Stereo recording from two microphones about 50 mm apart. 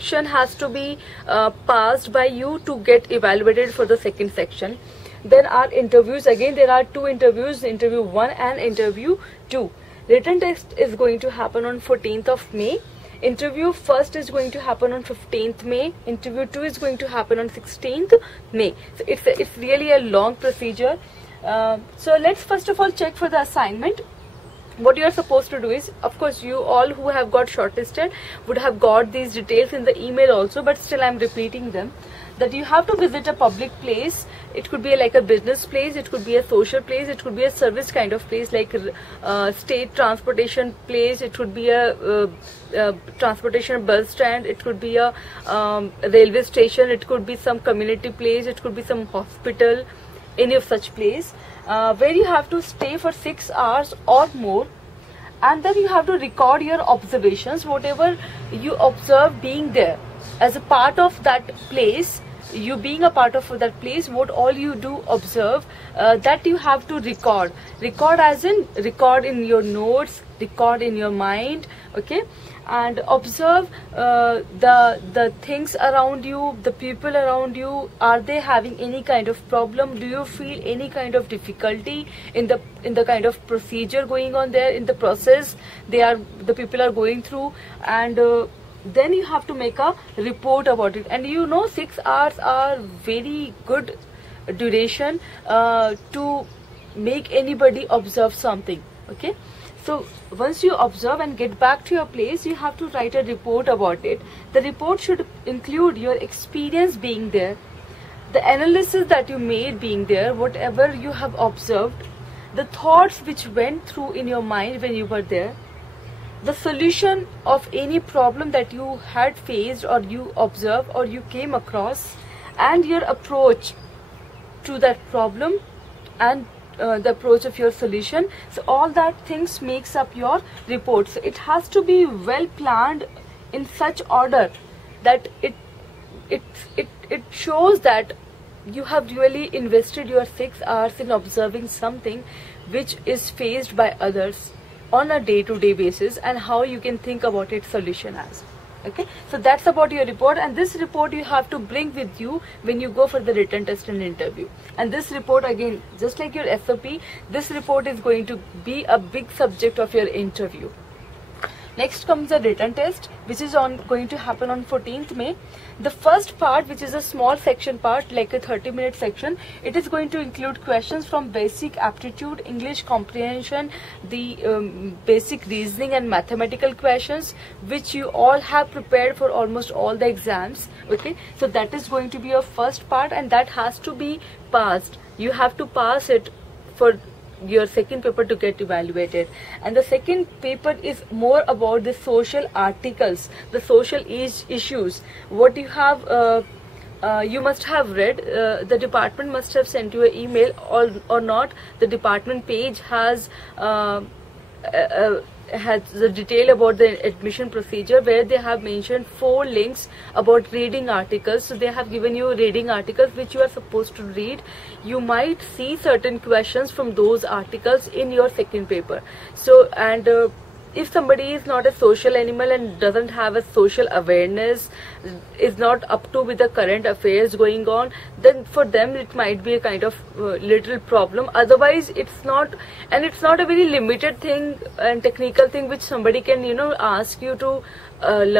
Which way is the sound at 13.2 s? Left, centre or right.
Centre.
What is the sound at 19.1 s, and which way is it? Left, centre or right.
Speech, right.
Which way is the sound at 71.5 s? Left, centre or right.
Centre.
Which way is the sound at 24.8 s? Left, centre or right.
Centre.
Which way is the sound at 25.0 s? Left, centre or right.
Right.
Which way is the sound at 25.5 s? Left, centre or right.
Centre.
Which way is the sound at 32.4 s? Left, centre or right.
Centre.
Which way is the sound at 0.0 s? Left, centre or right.
Centre.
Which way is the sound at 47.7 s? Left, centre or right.
Centre.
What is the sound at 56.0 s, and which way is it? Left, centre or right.
A woman's voice, centre.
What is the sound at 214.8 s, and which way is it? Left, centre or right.
A woman's voice, centre.